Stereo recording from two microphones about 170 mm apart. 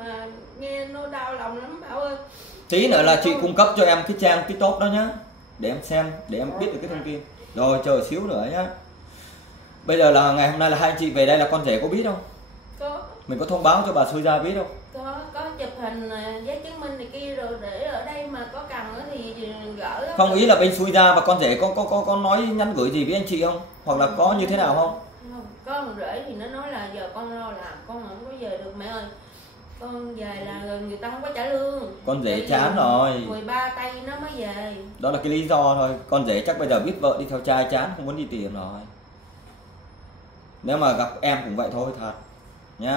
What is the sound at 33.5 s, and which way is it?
A woman's voice, 10° right (ahead or behind).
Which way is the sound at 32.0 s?
35° left (ahead or behind).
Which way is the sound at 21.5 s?
35° left (ahead or behind).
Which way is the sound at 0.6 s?
10° right (ahead or behind).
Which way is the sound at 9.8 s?
35° left (ahead or behind).